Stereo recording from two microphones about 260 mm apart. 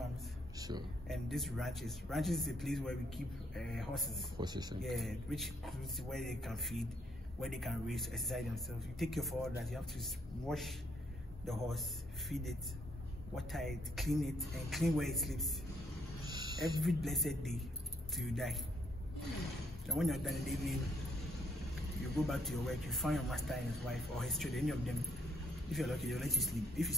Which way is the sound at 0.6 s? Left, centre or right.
Centre.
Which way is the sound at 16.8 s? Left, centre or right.
Centre.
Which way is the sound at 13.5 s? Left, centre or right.
Centre.